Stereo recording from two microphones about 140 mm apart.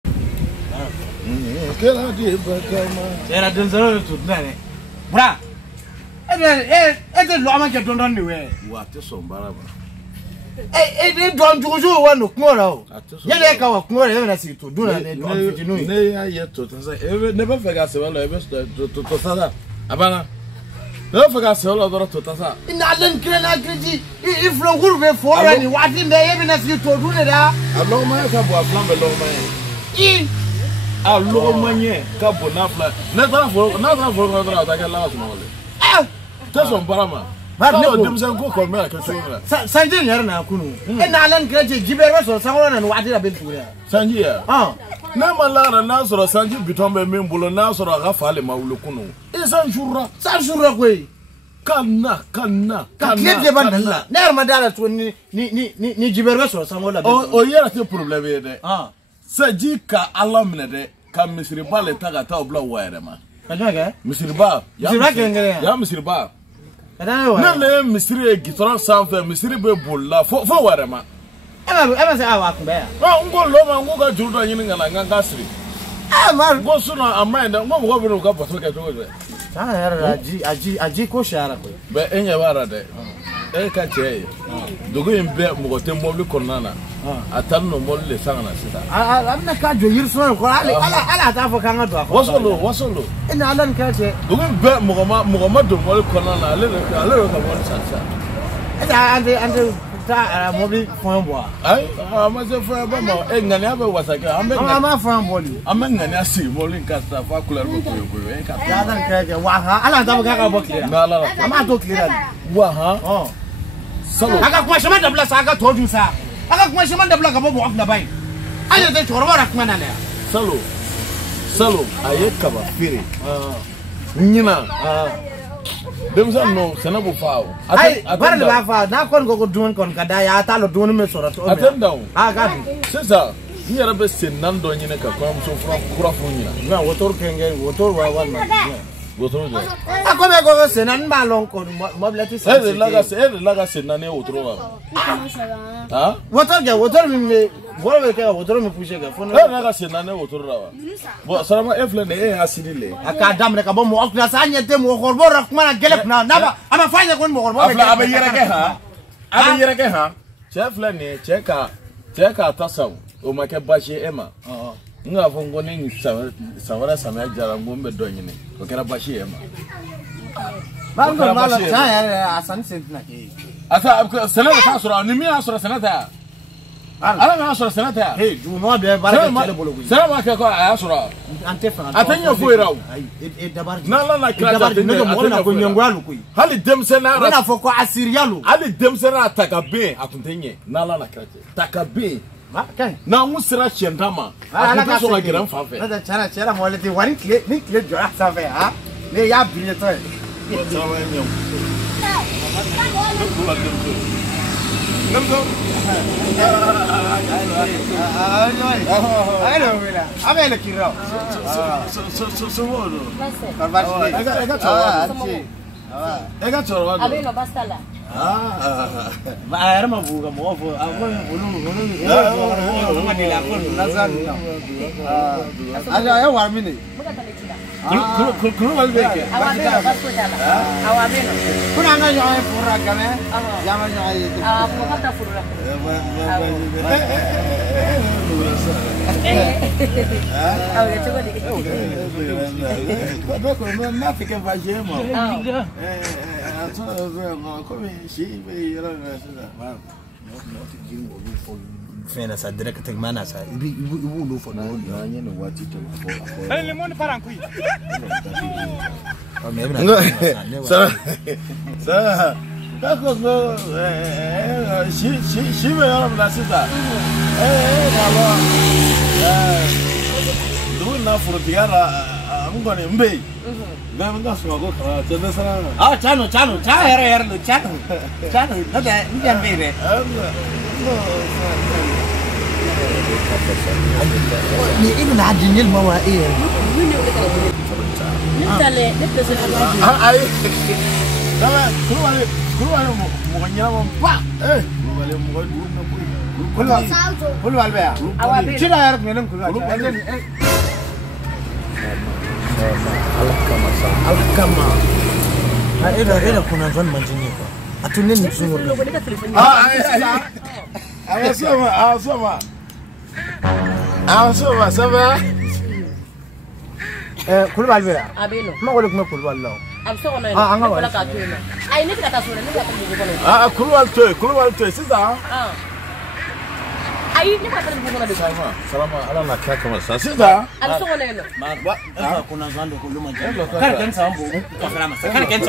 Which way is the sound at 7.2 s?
20° left (ahead or behind).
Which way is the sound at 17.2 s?
55° left (ahead or behind).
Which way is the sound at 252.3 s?
25° right (ahead or behind).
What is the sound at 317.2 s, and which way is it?
Speech, 15° right (ahead or behind).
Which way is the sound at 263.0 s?
15° right (ahead or behind).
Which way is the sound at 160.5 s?
5° right (ahead or behind).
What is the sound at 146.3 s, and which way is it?
A man's voice, 20° right (ahead or behind).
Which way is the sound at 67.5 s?
45° right (ahead or behind).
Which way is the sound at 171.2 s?
15° right (ahead or behind).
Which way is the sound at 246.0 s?
Centre (ahead or behind).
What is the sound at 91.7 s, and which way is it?
Speech, 15° left (ahead or behind).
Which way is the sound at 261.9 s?
55° right (ahead or behind).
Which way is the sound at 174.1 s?
35° right (ahead or behind).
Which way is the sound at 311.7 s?
60° right (ahead or behind).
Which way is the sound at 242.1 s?
25° right (ahead or behind).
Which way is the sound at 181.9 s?
35° right (ahead or behind).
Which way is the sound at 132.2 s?
20° right (ahead or behind).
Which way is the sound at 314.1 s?
5° right (ahead or behind).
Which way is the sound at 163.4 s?
40° right (ahead or behind).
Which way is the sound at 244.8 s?
Centre (ahead or behind).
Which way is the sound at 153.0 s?
25° right (ahead or behind).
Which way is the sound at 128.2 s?
15° right (ahead or behind).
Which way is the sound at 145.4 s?
60° right (ahead or behind).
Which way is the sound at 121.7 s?
25° right (ahead or behind).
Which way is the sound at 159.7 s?
30° left (ahead or behind).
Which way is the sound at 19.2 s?
25° right (ahead or behind).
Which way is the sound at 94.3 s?
35° right (ahead or behind).